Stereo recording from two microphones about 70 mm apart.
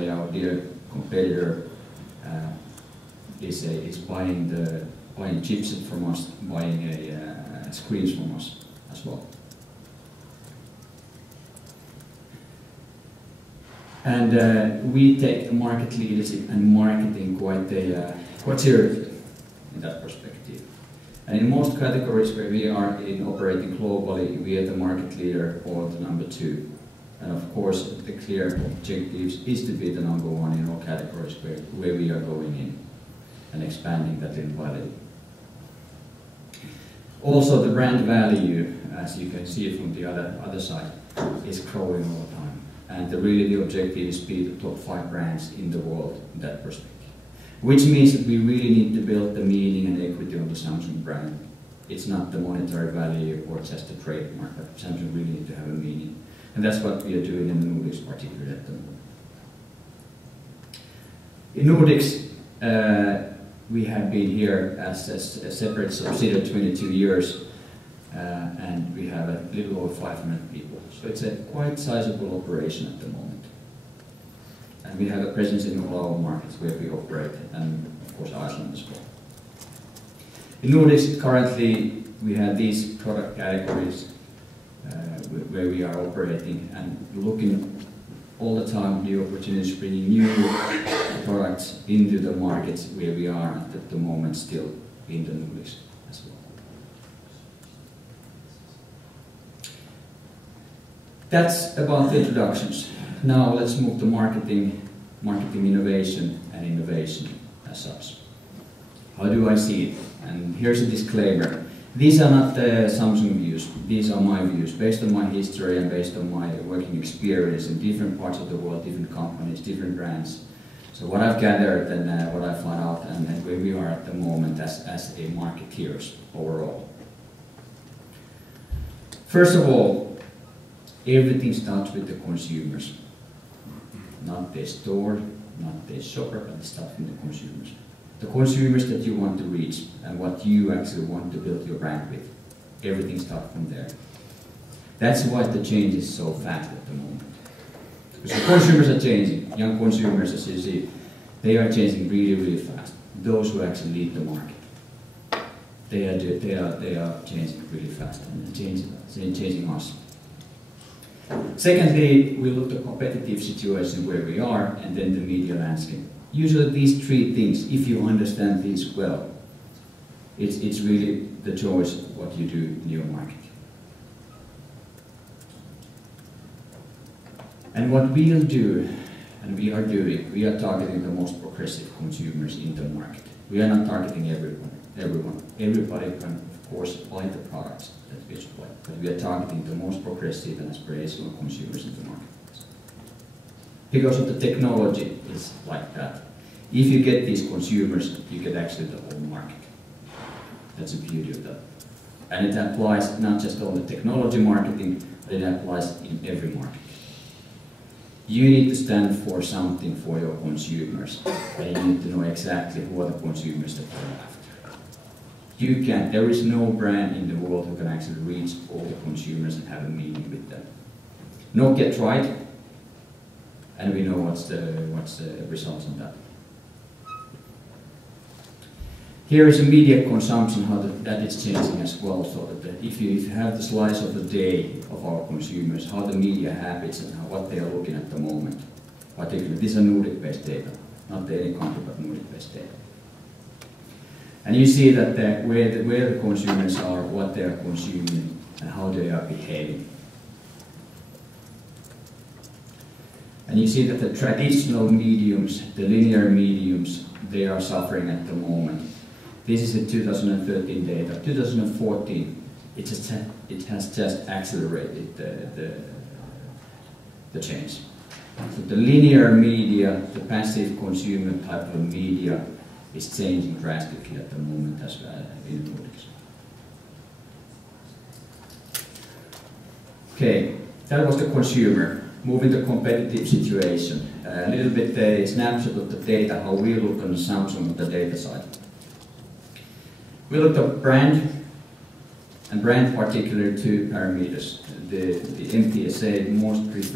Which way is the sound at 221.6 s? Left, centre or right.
Centre.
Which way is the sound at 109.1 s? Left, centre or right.
Centre.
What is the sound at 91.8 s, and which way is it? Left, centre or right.
Speech, centre.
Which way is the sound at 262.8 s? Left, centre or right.
Centre.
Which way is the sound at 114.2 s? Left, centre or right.
Centre.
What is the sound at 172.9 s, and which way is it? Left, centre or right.
A man's voice, centre.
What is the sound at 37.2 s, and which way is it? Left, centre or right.
A man's voice, centre.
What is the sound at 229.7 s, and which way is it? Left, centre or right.
A man's voice, centre.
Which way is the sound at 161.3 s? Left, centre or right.
Centre.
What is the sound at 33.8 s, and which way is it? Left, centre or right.
A man's voice, centre.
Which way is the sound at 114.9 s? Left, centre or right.
Centre.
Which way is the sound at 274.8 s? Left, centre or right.
Centre.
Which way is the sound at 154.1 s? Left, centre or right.
Centre.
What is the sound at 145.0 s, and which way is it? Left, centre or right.
Speech, centre.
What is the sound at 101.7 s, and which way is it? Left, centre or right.
Speech, centre.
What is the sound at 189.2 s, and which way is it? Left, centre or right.
A man's voice, centre.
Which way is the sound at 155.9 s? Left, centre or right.
Centre.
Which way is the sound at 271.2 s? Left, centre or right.
Centre.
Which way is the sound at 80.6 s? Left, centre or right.
Centre.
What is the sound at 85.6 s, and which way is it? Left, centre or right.
A man's voice, centre.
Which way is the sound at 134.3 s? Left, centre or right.
Centre.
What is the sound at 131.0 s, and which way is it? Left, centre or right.
A man's voice, centre.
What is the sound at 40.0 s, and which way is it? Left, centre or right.
A man's voice, centre.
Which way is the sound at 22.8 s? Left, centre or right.
Centre.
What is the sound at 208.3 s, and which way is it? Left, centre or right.
A man's voice, centre.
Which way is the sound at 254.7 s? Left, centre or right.
Centre.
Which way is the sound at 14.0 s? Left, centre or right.
Centre.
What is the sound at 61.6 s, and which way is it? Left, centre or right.
A man's voice, centre.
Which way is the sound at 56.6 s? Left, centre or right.
Centre.